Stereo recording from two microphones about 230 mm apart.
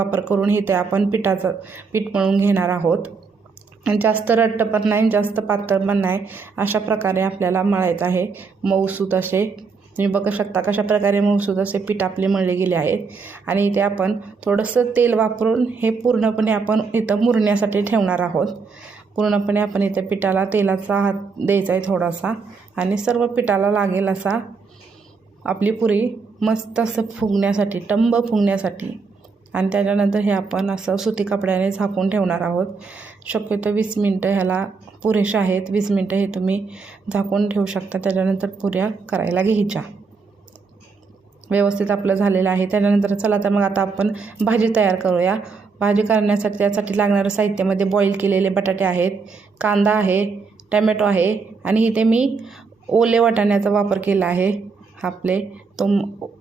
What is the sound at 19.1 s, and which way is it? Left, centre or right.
A woman's voice, centre.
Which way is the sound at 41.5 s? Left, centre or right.
Centre.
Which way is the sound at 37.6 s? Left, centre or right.
Centre.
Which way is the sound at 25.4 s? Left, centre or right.
Centre.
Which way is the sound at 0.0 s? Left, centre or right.
Centre.